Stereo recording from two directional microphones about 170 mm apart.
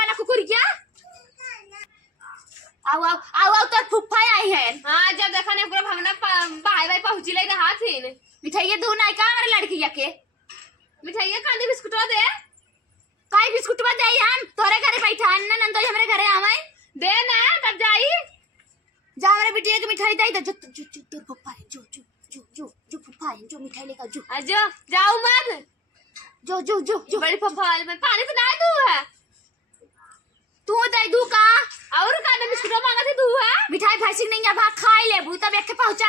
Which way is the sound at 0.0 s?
15° right (ahead or behind).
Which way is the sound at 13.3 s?
10° right (ahead or behind).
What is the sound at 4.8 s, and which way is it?
A woman's voice, 10° left (ahead or behind).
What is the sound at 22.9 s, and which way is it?
A woman's voice, 15° right (ahead or behind).